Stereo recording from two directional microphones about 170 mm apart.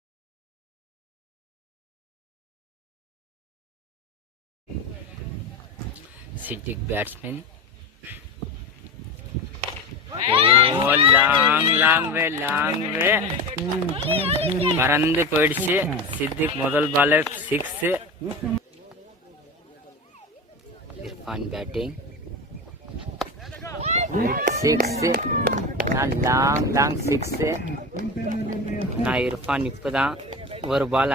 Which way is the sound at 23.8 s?
40° right (ahead or behind).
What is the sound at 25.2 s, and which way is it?
Speech, 45° right (ahead or behind).